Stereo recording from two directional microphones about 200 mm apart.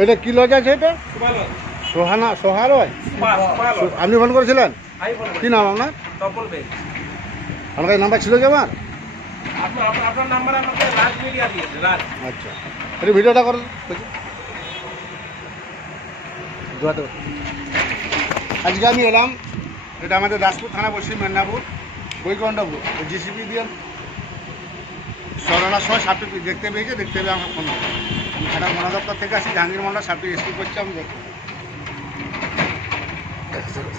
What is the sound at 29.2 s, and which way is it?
Speech, 10° right (ahead or behind).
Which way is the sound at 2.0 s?
10° right (ahead or behind).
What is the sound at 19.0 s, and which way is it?
Speech, 40° right (ahead or behind).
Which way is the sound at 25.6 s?
10° right (ahead or behind).